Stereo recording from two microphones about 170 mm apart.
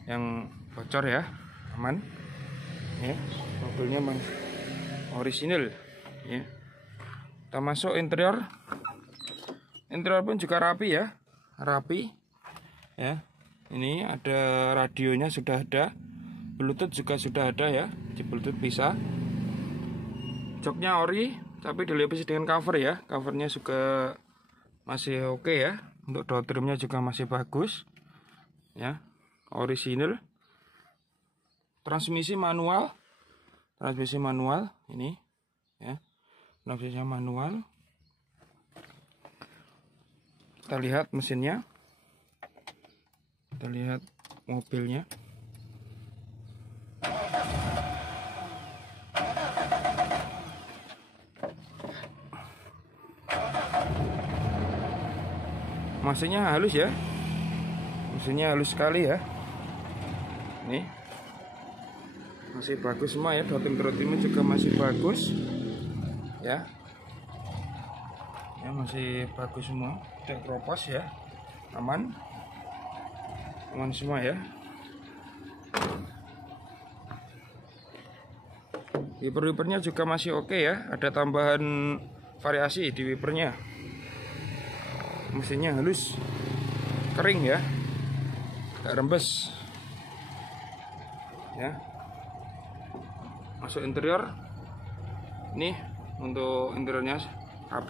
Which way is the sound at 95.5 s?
5° right (ahead or behind).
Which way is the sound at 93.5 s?
10° left (ahead or behind).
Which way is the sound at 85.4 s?
15° right (ahead or behind).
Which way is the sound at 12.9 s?
40° right (ahead or behind).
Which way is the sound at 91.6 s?
15° left (ahead or behind).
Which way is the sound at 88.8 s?
30° left (ahead or behind).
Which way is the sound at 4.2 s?
65° right (ahead or behind).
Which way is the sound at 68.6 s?
15° right (ahead or behind).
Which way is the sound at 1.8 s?
15° right (ahead or behind).